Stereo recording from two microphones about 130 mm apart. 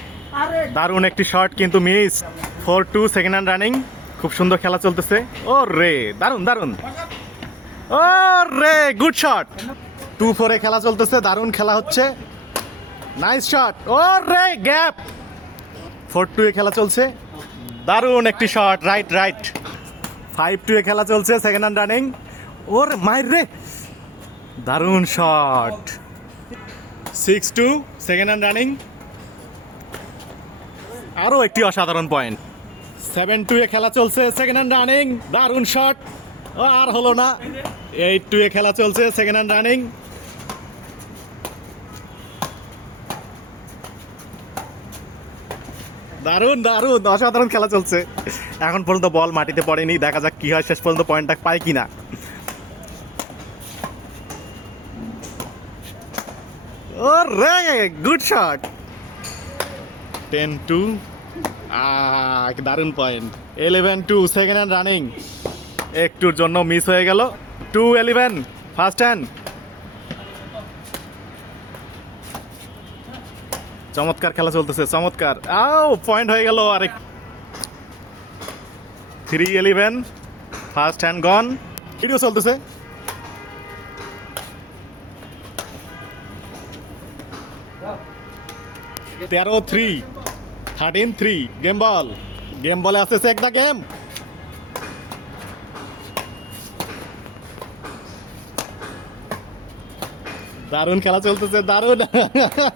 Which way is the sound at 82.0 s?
30° left (ahead or behind).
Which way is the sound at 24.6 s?
25° left (ahead or behind).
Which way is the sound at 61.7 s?
55° left (ahead or behind).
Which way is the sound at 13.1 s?
25° left (ahead or behind).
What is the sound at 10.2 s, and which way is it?
Speech, 25° left (ahead or behind).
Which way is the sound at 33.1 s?
45° left (ahead or behind).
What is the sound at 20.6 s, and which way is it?
Speech, 25° left (ahead or behind).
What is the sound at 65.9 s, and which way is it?
Speech, 20° left (ahead or behind).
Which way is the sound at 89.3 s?
45° left (ahead or behind).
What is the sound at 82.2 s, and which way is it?
Speech, 30° left (ahead or behind).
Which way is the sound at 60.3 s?
55° left (ahead or behind).